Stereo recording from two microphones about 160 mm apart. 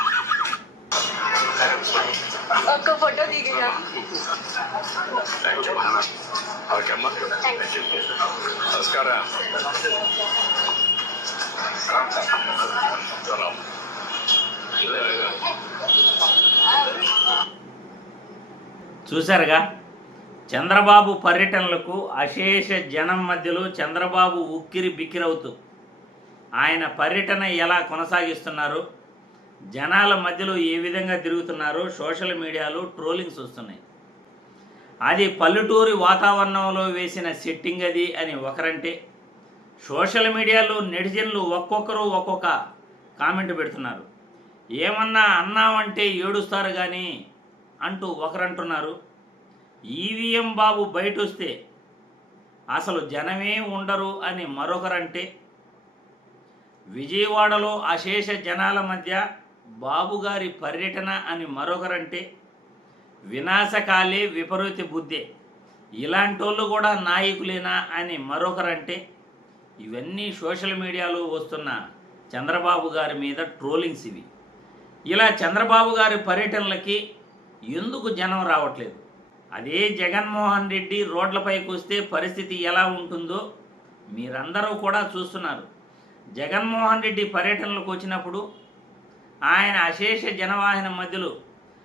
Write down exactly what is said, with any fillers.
आपको फोटो दी गई है। नमस्कार। చూశారుగా చంద్రబాబు పర్యటనలకు అశేష జనం మధ్యలో చంద్రబాబు ఉక్కిరి బిక్కిరవుతూ ఆయన పర్యటన ఎలా కొనసాగిస్తున్నారు, జనాల మధ్యలో ఏ విధంగా తిరుగుతున్నారో సోషల్ మీడియాలో ట్రోలింగ్స్ వస్తున్నాయి. అది పల్లెటూరి వాతావరణంలో వేసిన సెట్టింగ్ అది అని ఒకరంటే, సోషల్ మీడియాలో నెటిజన్లు ఒక్కొక్కరు ఒక్కొక్క కామెంట్ పెడుతున్నారు. ఏమన్నా అన్నామంటే ఏడుస్తారు కానీ అంటూ ఒకరంటున్నారు. ఈవీఎం బాబు బయట వస్తే అసలు జనమే ఉండరు అని మరొకరంటే, విజయవాడలో అశేష జనాల మధ్య బాబుగారి పర్యటన అని మరొకరంటే, వినాశకాలే విపరీత బుద్ధే, ఇలాంటి వాళ్ళు కూడా నాయకులేనా అని మరొకరంటే, ఇవన్నీ సోషల్ మీడియాలో వస్తున్న చంద్రబాబు గారి మీద ట్రోలింగ్స్ ఇవి. ఇలా చంద్రబాబు గారి పర్యటనలకి ఎందుకు జనం రావట్లేదు? అదే జగన్మోహన్ రెడ్డి రోడ్లపైకి వస్తే పరిస్థితి ఎలా ఉంటుందో మీరందరూ కూడా చూస్తున్నారు. జగన్మోహన్ రెడ్డి పర్యటనలకు వచ్చినప్పుడు ఆయన అశేష జనవాహిన మధ్యలో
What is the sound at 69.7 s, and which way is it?
A man's voice, centre (ahead or behind).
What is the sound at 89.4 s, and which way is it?
A man's voice, 5° left (ahead or behind).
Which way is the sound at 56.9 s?
5° left (ahead or behind).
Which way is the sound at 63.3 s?
Centre (ahead or behind).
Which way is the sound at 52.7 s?
Centre (ahead or behind).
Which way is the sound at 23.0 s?
Centre (ahead or behind).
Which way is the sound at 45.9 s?
Centre (ahead or behind).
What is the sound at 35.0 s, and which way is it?
A man's voice, 5° left (ahead or behind).